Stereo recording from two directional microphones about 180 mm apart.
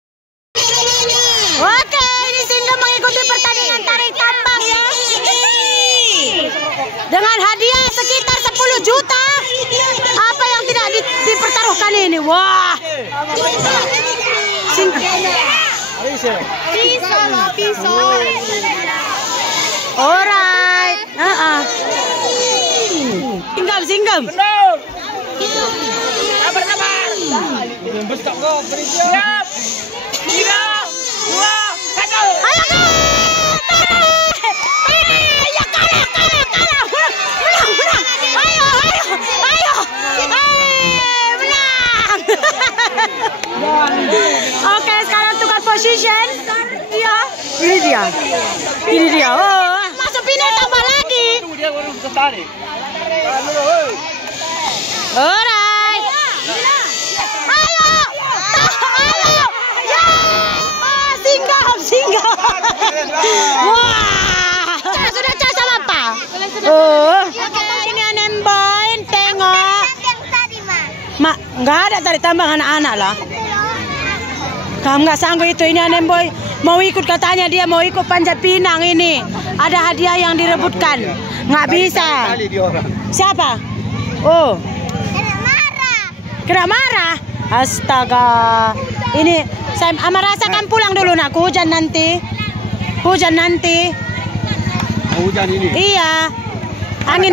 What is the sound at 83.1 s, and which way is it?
Speech, 10° left (ahead or behind).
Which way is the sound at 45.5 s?
15° right (ahead or behind).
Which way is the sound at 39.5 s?
Centre (ahead or behind).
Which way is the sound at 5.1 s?
35° right (ahead or behind).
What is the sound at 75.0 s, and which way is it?
Speech, 10° right (ahead or behind).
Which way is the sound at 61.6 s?
35° left (ahead or behind).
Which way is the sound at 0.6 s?
50° right (ahead or behind).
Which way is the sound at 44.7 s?
20° left (ahead or behind).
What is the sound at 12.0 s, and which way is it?
A woman's voice, 25° left (ahead or behind).